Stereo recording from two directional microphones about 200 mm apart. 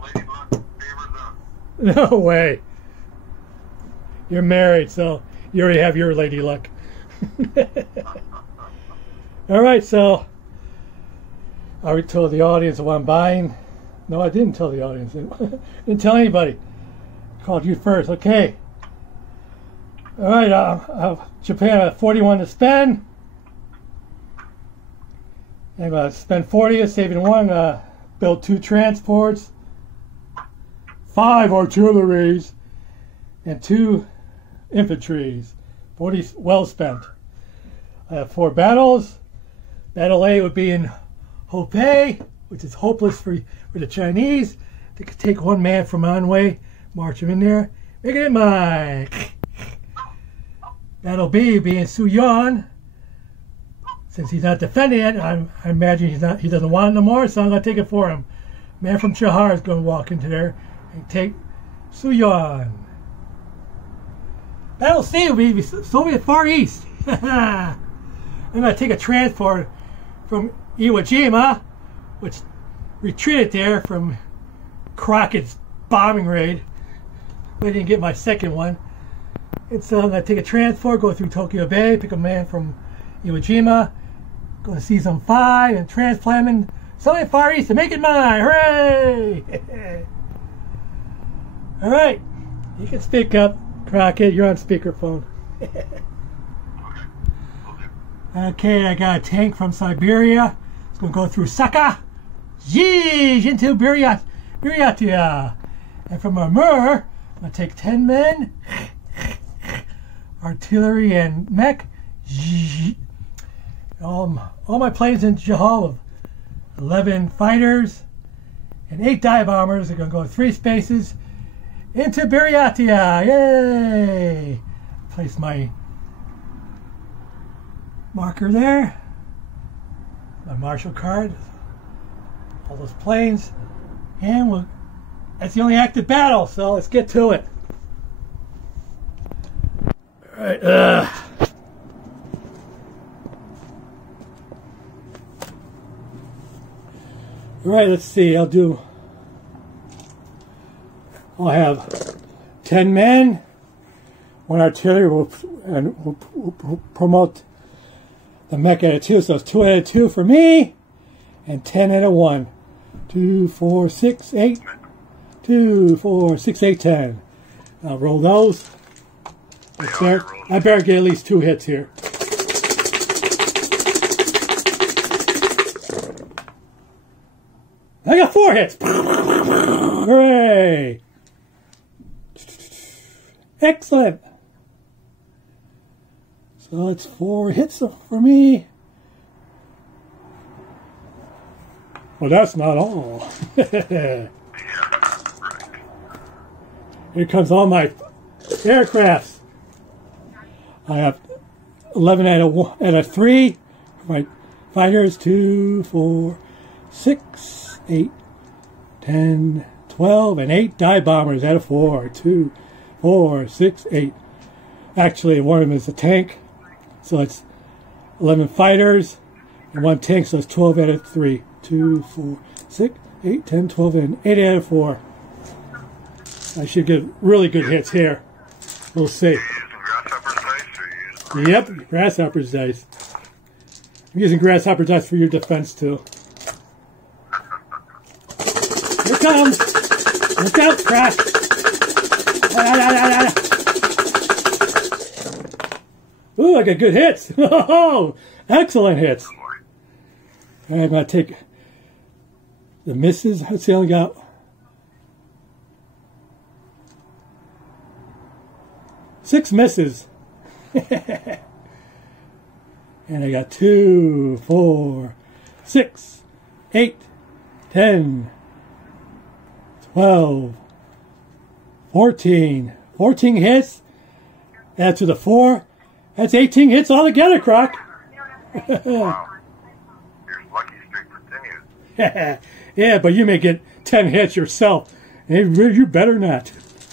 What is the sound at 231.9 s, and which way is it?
Speech, 40° right (ahead or behind).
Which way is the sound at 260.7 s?
40° right (ahead or behind).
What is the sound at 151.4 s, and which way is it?
Speech, 35° right (ahead or behind).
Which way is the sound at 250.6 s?
30° right (ahead or behind).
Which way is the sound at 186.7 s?
25° right (ahead or behind).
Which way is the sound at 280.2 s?
10° left (ahead or behind).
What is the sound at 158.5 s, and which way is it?
Speech, 30° right (ahead or behind).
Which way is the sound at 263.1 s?
40° right (ahead or behind).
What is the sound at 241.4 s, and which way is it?
Bird, 10° right (ahead or behind).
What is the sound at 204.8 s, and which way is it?
Speech, 30° right (ahead or behind).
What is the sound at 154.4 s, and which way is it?
Speech, 20° right (ahead or behind).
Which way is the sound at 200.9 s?
30° right (ahead or behind).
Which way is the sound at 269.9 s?
40° right (ahead or behind).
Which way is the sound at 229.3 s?
10° left (ahead or behind).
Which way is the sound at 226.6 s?
40° right (ahead or behind).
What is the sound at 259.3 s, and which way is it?
Speech, 40° right (ahead or behind).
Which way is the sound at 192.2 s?
35° right (ahead or behind).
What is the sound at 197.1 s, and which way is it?
Speech, 35° right (ahead or behind).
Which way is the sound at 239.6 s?
15° right (ahead or behind).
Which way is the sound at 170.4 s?
40° right (ahead or behind).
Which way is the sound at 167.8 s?
40° right (ahead or behind).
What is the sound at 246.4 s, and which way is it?
Speech, 40° right (ahead or behind).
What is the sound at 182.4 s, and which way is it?
Writing, 35° right (ahead or behind).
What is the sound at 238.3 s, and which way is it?
Bird, 25° right (ahead or behind).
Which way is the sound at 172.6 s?
35° right (ahead or behind).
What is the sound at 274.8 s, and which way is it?
Speech, 30° right (ahead or behind).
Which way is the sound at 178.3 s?
40° right (ahead or behind).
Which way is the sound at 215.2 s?
35° right (ahead or behind).